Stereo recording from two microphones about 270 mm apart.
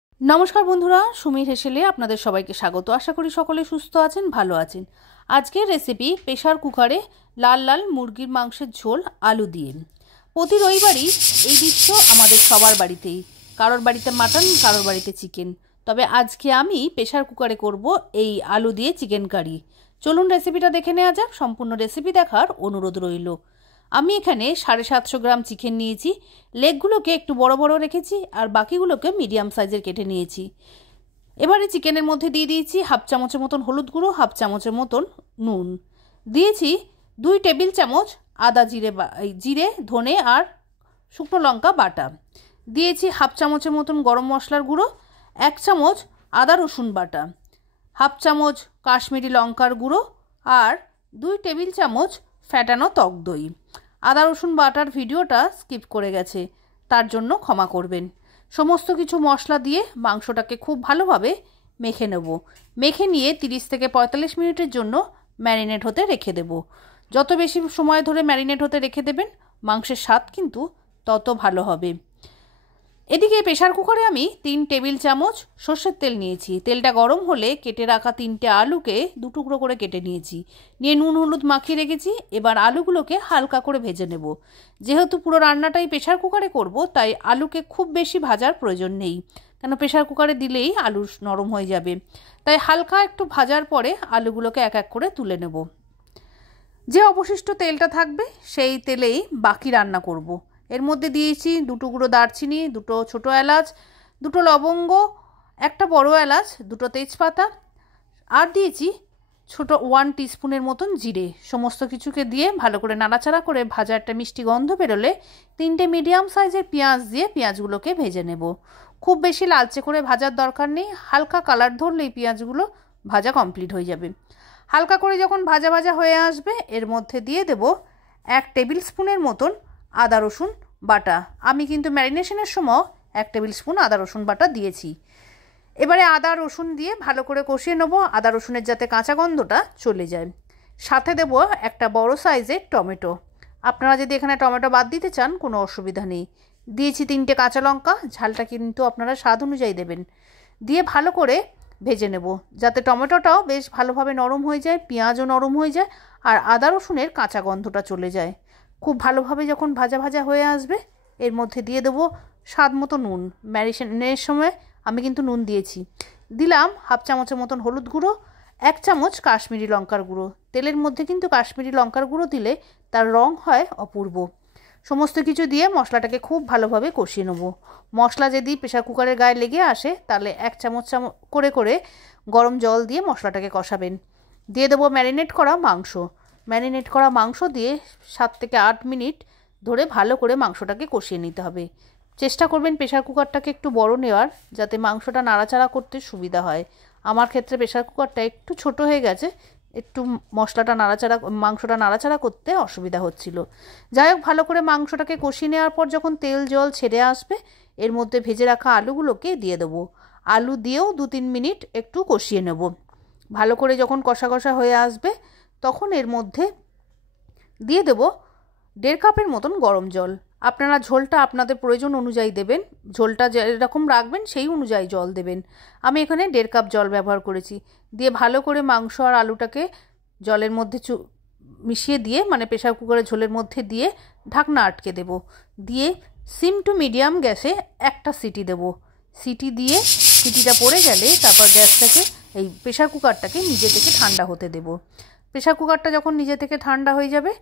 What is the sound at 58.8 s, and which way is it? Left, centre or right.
Speech, centre.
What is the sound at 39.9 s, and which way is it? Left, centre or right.
A woman's voice, left.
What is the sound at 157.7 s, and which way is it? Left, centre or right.
Speech, centre.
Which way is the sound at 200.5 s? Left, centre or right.
Centre.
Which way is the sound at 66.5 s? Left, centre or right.
Centre.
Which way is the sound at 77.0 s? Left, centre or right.
Centre.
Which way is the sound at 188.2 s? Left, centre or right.
Centre.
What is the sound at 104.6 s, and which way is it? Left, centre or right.
Speech, centre.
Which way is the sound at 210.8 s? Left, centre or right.
Centre.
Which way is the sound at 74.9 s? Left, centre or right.
Centre.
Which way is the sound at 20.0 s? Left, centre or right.
Left.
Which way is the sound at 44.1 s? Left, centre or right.
Centre.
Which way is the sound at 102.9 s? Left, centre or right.
Centre.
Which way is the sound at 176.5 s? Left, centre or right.
Centre.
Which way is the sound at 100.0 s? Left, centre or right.
Centre.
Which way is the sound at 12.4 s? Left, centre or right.
Left.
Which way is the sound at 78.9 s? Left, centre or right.
Centre.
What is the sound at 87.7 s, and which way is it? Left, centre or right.
Speech, centre.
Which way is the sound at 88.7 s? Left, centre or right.
Centre.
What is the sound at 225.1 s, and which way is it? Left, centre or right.
A woman's voice, centre.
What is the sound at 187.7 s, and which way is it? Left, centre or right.
Speech, centre.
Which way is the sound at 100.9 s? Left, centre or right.
Centre.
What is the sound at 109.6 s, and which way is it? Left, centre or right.
Speech, centre.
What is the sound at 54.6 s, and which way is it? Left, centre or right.
Speech, centre.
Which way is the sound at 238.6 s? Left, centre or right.
Centre.